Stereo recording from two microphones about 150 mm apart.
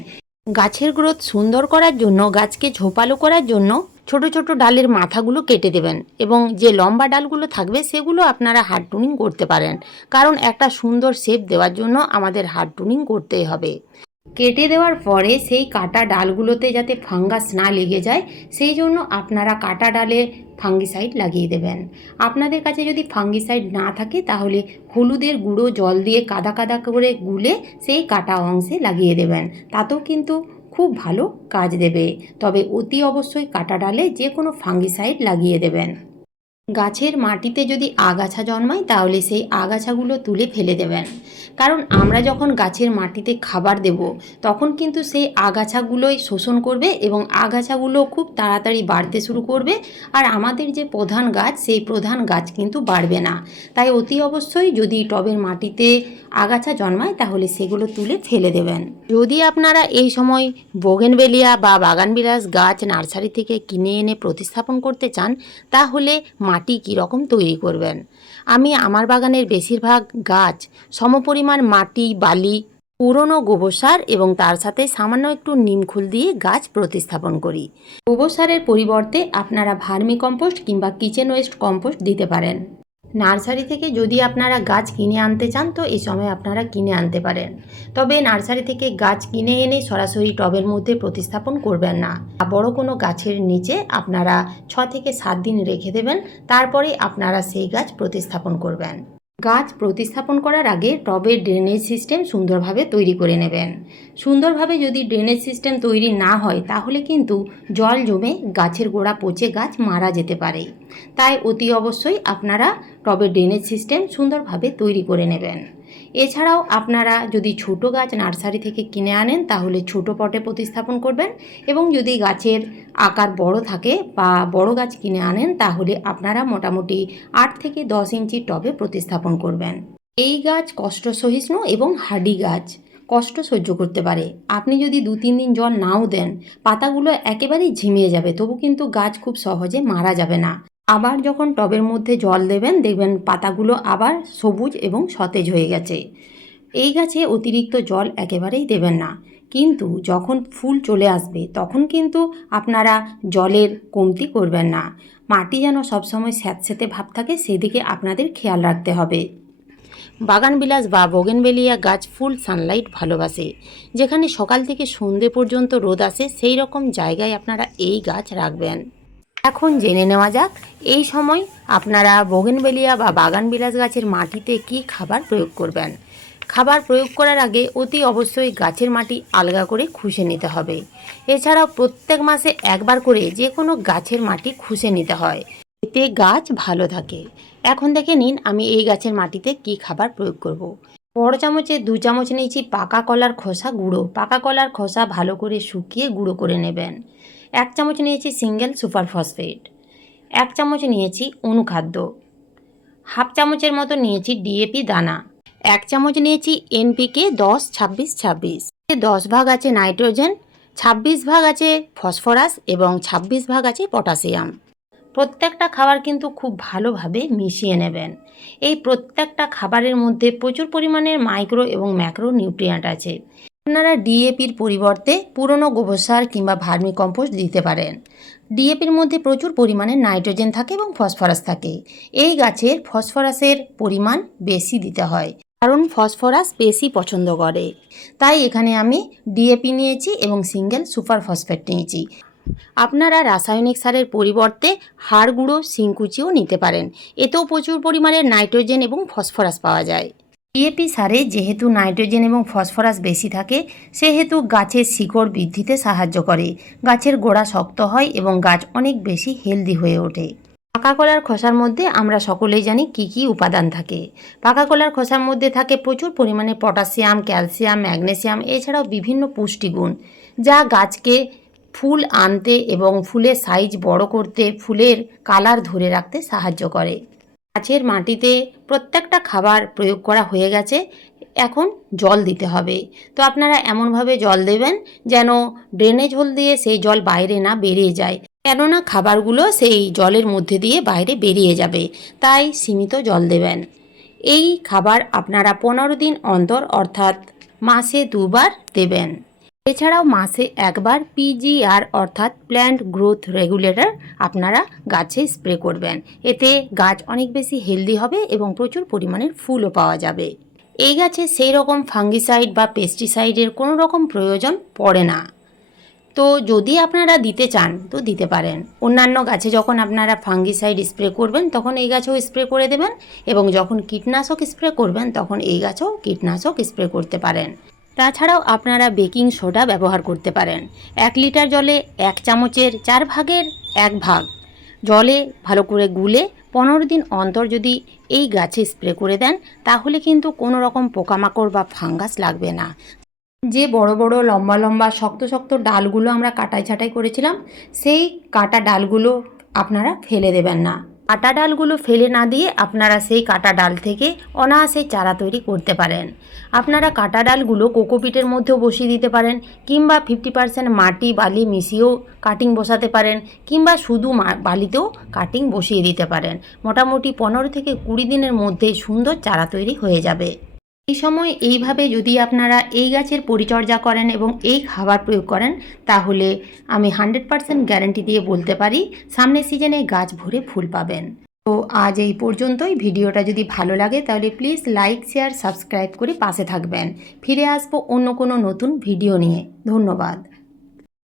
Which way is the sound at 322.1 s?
25° left (ahead or behind).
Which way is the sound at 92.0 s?
20° left (ahead or behind).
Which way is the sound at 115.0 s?
20° left (ahead or behind).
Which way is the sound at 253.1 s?
20° left (ahead or behind).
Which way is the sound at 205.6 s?
30° left (ahead or behind).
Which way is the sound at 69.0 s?
30° left (ahead or behind).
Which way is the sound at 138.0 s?
25° left (ahead or behind).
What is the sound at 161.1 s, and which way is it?
Speech, 30° left (ahead or behind).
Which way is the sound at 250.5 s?
15° left (ahead or behind).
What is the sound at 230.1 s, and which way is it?
A woman's voice, 25° left (ahead or behind).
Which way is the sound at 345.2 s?
30° left (ahead or behind).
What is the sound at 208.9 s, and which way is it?
Speech, 20° left (ahead or behind).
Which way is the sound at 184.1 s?
20° left (ahead or behind).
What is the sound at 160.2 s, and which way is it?
A woman's voice, 35° left (ahead or behind).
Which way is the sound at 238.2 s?
20° left (ahead or behind).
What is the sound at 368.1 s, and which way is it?
Speech, 15° left (ahead or behind).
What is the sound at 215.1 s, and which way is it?
Speech, 10° left (ahead or behind).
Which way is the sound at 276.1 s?
25° left (ahead or behind).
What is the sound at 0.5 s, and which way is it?
Speech, 25° left (ahead or behind).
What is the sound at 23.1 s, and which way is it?
A woman's voice, 20° left (ahead or behind).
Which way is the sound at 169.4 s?
20° left (ahead or behind).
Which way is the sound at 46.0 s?
20° left (ahead or behind).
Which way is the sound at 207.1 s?
30° left (ahead or behind).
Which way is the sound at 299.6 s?
25° left (ahead or behind).